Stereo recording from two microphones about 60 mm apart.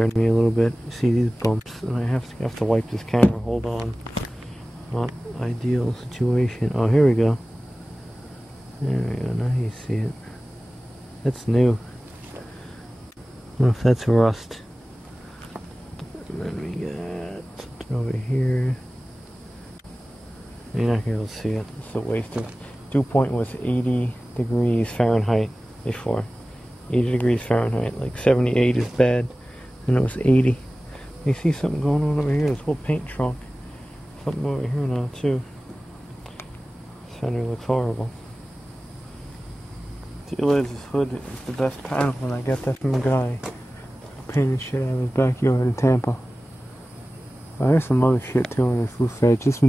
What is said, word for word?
me a little bit. You see these bumps, and I have to have to wipe this camera. Hold on. Not ideal situation. Oh, here we go. There we go. Now you see it. That's new. I don't know if that's rust. And then we got something over here. You're not gonna be able to see it. It's a waste of. Dew point was eighty degrees Fahrenheit before. eighty degrees Fahrenheit. Like seventy-eight is bad. And it was eighty. You see something going on over here? This whole paint trunk. Something over here now too. This fender looks horrible. Deal is, this hood is the best panel, and I got that from a guy painting shit out of his backyard in Tampa. Oh, there's some other shit too in this roof edge. Just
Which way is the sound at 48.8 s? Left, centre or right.
Left.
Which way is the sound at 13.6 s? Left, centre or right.
Centre.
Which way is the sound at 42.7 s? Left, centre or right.
Left.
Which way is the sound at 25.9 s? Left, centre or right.
Centre.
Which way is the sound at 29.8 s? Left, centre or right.
Left.